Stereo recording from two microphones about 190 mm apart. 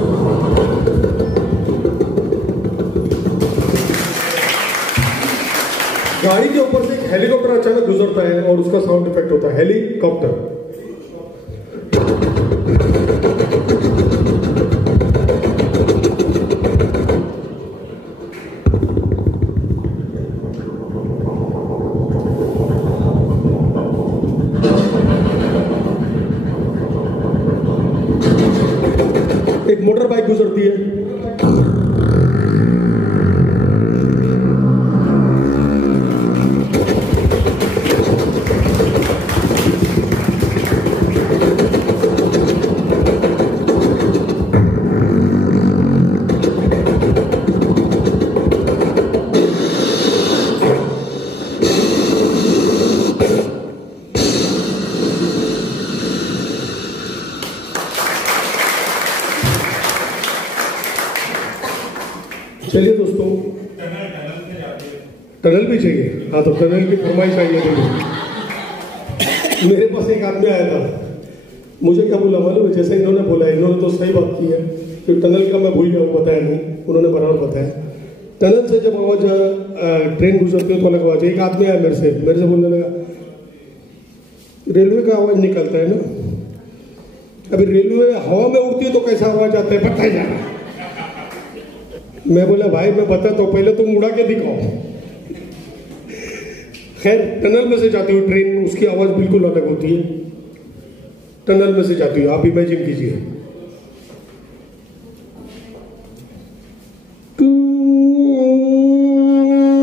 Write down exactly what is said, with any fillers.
गाड़ी के ऊपर से एक हेलीकॉप्टर अचानक गुजरता है और उसका साउंड इफेक्ट होता है हेलीकॉप्टर। एक मोटर बाइक गुजरती है, चलिए दोस्तों टनल भी चाहिए। हाँ तो टनल की फरमाइश आई है। मेरे पास एक आदमी आया था, मुझे क्या बोला मालूम है? जैसे इन्होंने बोला, इन्होंने तो सही बात की है कि टनल का मैं भूल गया हूँ, बताया नहीं, उन्होंने बराबर बताया। टनल से जब आवाज ट्रेन गुजरती है तो अलग आवाज। एक आदमी आया मेरे से मेरे से बोलने लगा रेलवे का आवाज निकलता है ना, अभी रेलवे हवा में उड़ती है तो कैसा आवाज आता है बताया जा रहा है। मैं बोला भाई मैं बता तो पहले तुम उड़ा के दिखाओ। खैर टनल में से जाती हुई ट्रेन, उसकी आवाज बिल्कुल अलग होती है। टनल में से जाती हुई आप इमेजिन कीजिए,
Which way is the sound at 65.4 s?
55° left (ahead or behind).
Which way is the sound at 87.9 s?
55° left (ahead or behind).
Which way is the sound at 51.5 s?
60° left (ahead or behind).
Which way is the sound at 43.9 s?
55° left (ahead or behind).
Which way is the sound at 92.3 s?
55° left (ahead or behind).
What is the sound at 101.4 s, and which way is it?
A man's voice, 50° left (ahead or behind).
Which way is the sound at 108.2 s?
55° left (ahead or behind).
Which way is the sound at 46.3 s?
60° left (ahead or behind).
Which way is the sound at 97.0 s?
55° left (ahead or behind).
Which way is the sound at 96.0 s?
55° left (ahead or behind).